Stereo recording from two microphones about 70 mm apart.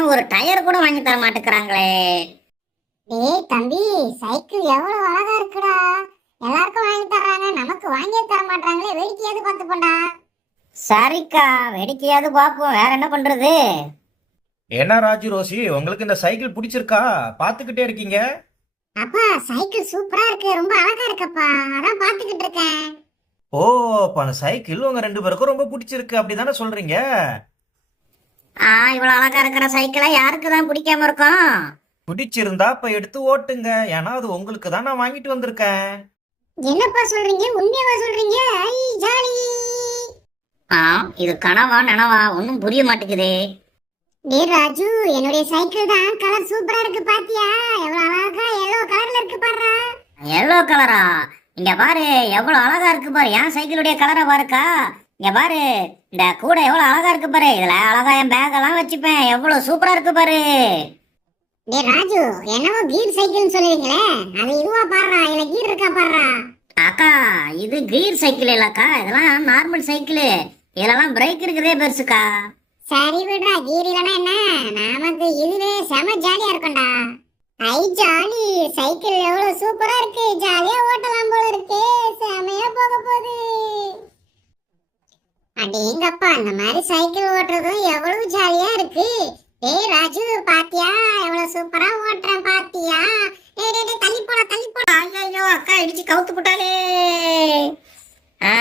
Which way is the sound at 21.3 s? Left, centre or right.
Centre.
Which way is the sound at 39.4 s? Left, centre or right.
Centre.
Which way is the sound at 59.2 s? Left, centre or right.
Centre.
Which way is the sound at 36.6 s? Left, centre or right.
Centre.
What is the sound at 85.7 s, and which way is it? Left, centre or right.
A child's voice, centre.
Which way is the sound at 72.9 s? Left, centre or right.
Centre.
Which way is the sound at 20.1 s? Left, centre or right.
Centre.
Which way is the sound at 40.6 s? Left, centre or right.
Centre.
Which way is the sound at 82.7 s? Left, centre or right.
Centre.